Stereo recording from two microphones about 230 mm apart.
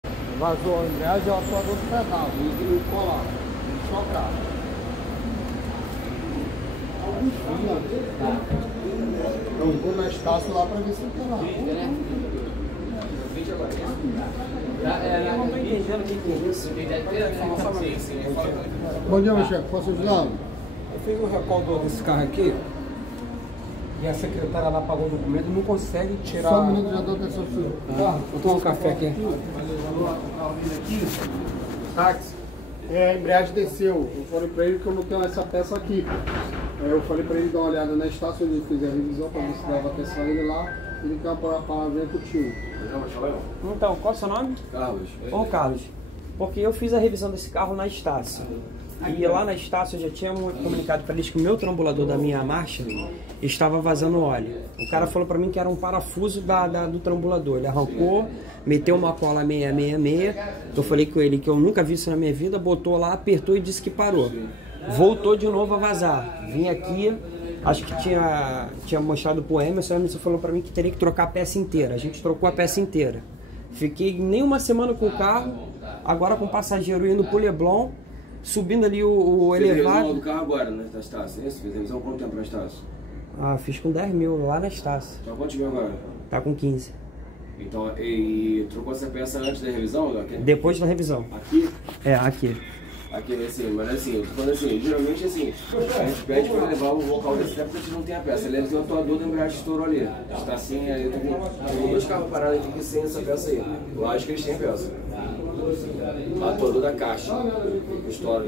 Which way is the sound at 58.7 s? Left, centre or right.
Right.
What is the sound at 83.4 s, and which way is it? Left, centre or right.
Speech, right.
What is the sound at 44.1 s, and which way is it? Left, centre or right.
Speech, centre.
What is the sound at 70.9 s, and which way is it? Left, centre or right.
Speech, right.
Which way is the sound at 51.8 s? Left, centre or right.
Right.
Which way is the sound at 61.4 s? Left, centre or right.
Right.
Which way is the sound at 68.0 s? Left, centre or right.
Right.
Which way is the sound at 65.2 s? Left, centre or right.
Right.